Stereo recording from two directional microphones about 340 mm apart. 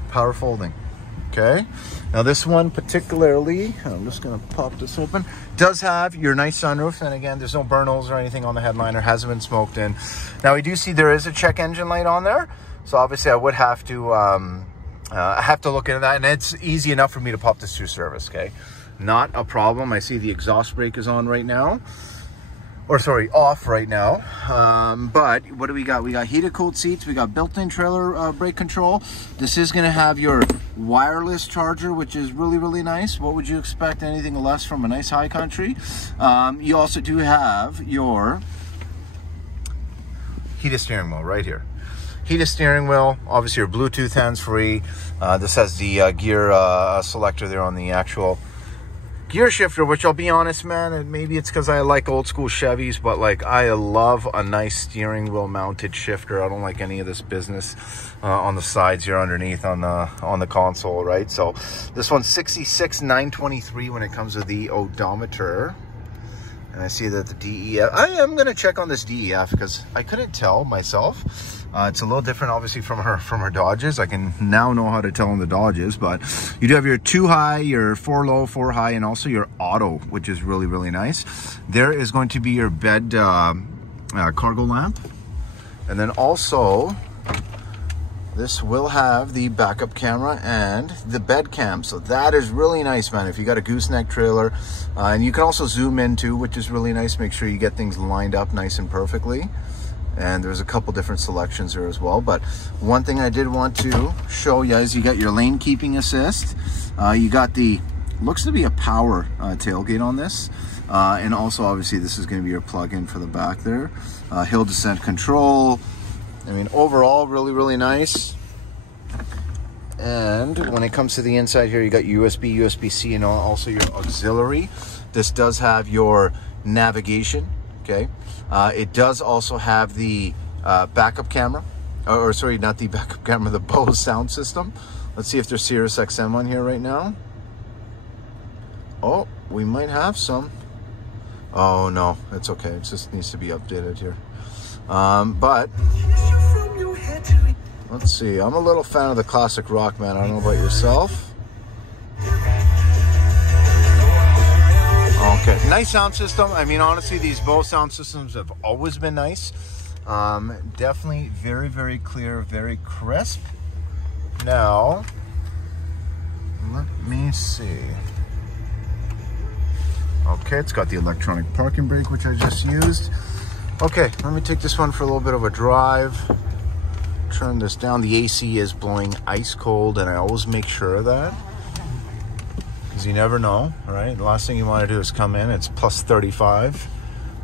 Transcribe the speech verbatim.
power folding. Okay, now this one particularly, I'm just gonna pop this open, does have your nice sunroof, and again, there's no burn holes or anything on the headliner, hasn't been smoked in. Now we do see there is a check engine light on there, so obviously I would have to um, uh, I have to look into that, and it's easy enough for me to pop this through service. Okay, not a problem. I see the exhaust brake is on right now, or sorry, off right now. Um, but what do we got? We got heated cooled seats. We got built-in trailer uh, brake control. This is going to have your wireless charger, which is really, really nice. What would you expect anything less from a nice high country? Um, you also do have your heated steering wheel right here. Heated steering wheel, obviously your Bluetooth hands-free. Uh, this has the uh, gear uh, selector there on the actual gear shifter, which I'll be honest, man, and maybe it's because I like old school Chevys, but like I love a nice steering wheel mounted shifter. I don't like any of this business uh, on the sides here underneath on the on the console, right? So this one's sixty-six nine twenty-three when it comes to the odometer. And I see that the D E F, I am going to check on this D E F because I couldn't tell myself. Uh, it's a little different, obviously, from her from her Dodges. I can now know how to tell on the Dodges, but you do have your two high, your four low, four high, and also your auto, which is really, really nice. There is going to be your bed uh, uh, cargo lamp. And then also, this will have the backup camera and the bed cam. So that is really nice, man. If you got a gooseneck trailer, uh, and you can also zoom in too, which is really nice. Make sure you get things lined up nice and perfectly. And there's a couple different selections there as well. But one thing I did want to show you is you got your lane keeping assist. Uh, you got the, looks to be a power uh, tailgate on this. Uh, and also, obviously, this is going to be your plug-in for the back there. Uh, hill descent control. I mean, overall, really, really nice. And when it comes to the inside here, you got U S B, U S B C, and also your auxiliary. This does have your navigation, okay? Uh, it does also have the uh, backup camera, or, or sorry, not the backup camera, the Bose sound system. Let's see if there's Sirius X M on here right now. Oh, we might have some. Oh no, it's okay. It just needs to be updated here. Um, but let's see. I'm a little fan of the classic rock, man. I don't know about yourself. Okay, nice sound system. I mean, honestly, these Bose sound systems have always been nice. Um, definitely very, very clear, very crisp. Now, let me see. Okay, it's got the electronic parking brake, which I just used. Okay, let me take this one for a little bit of a drive. Turn this down. The A C is blowing ice cold, and I always make sure of that. You never know, right? The last thing you want to do is come in, it's plus thirty-five.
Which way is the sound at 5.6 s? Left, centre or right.
Centre.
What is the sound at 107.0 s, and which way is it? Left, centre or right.
Speech, centre.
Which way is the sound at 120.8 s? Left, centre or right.
Left.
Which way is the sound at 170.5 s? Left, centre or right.
Centre.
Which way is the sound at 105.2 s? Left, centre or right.
Centre.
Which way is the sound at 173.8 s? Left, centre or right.
Centre.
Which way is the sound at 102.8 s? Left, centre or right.
Centre.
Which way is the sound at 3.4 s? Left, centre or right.
Left.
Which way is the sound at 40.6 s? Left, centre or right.
Centre.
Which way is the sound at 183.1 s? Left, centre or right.
Left.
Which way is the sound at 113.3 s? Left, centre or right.
Centre.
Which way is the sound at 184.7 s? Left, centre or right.
Left.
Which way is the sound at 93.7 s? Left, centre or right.
Centre.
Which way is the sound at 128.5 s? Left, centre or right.
Centre.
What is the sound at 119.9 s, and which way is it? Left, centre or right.
Speech, centre.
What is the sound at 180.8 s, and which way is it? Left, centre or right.
Speech, left.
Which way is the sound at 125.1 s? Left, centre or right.
Centre.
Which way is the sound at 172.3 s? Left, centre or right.
Centre.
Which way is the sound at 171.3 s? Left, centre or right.
Right.